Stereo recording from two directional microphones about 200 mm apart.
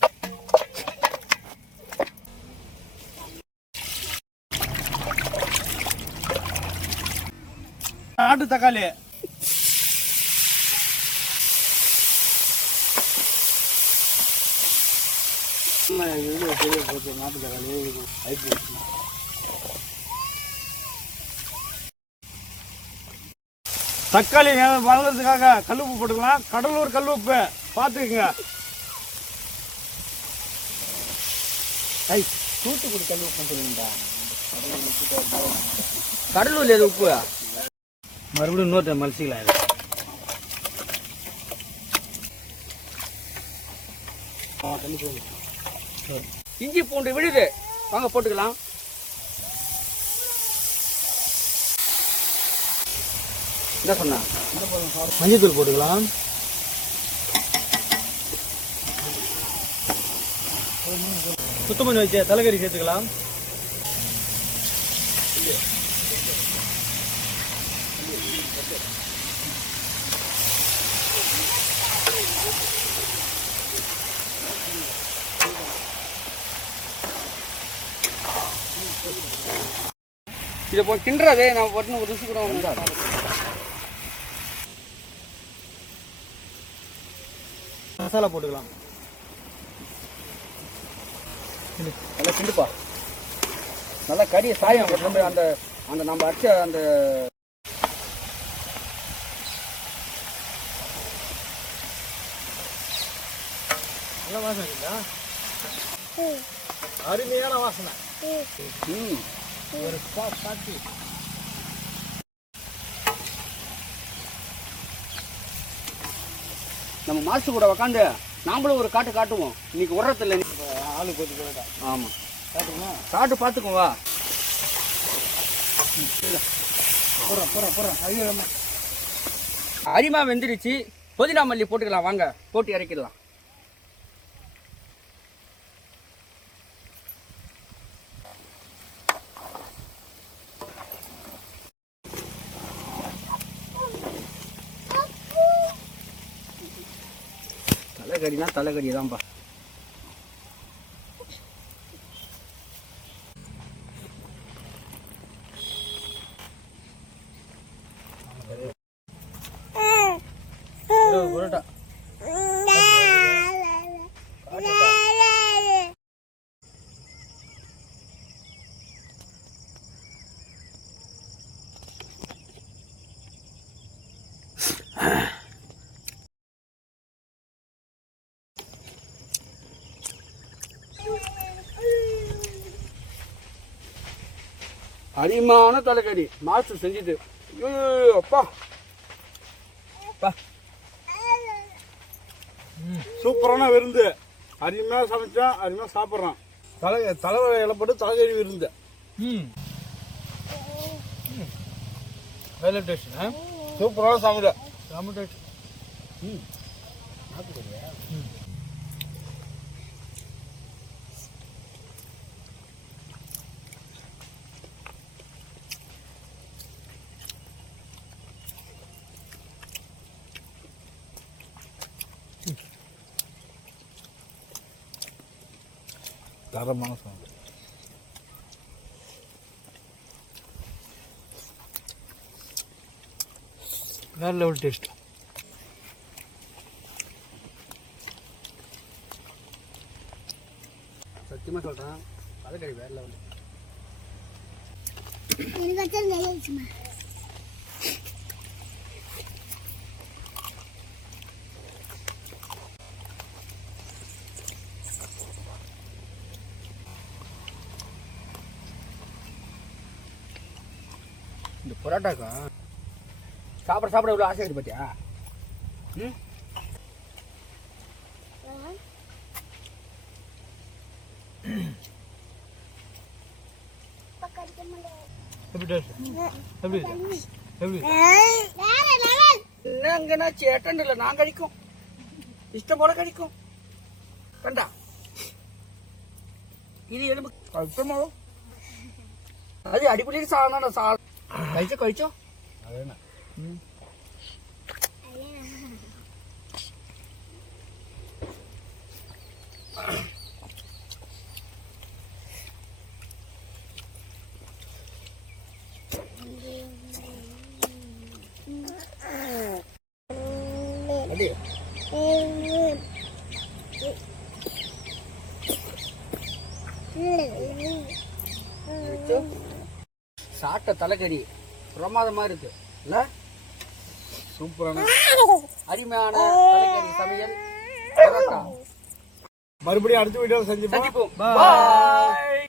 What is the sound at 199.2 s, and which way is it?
Speech, 5° left (ahead or behind).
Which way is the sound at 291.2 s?
Centre (ahead or behind).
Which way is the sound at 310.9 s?
30° left (ahead or behind).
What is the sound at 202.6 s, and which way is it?
Speech, centre (ahead or behind).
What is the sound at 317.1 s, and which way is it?
Speech, 40° left (ahead or behind).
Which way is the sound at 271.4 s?
Centre (ahead or behind).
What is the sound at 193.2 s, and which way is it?
Speech, 20° left (ahead or behind).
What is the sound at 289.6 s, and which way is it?
Speech, 15° right (ahead or behind).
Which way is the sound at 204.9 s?
Centre (ahead or behind).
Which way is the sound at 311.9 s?
35° left (ahead or behind).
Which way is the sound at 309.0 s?
45° left (ahead or behind).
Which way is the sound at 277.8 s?
55° left (ahead or behind).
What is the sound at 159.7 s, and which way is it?
Babbling, 20° left (ahead or behind).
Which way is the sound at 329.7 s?
15° left (ahead or behind).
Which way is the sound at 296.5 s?
55° left (ahead or behind).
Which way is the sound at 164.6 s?
40° left (ahead or behind).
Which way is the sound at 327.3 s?
35° left (ahead or behind).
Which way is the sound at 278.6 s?
30° right (ahead or behind).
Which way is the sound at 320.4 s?
25° right (ahead or behind).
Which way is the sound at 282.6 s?
20° right (ahead or behind).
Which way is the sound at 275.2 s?
5° right (ahead or behind).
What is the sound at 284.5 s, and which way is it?
Speech, 20° right (ahead or behind).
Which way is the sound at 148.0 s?
Centre (ahead or behind).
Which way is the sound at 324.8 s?
45° left (ahead or behind).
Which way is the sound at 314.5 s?
45° left (ahead or behind).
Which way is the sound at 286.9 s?
15° right (ahead or behind).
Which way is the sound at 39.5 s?
Centre (ahead or behind).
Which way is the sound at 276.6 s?
5° right (ahead or behind).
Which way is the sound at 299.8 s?
20° right (ahead or behind).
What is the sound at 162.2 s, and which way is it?
Babbling, 40° left (ahead or behind).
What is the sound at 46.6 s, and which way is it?
Speech, centre (ahead or behind).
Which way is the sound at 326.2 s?
30° left (ahead or behind).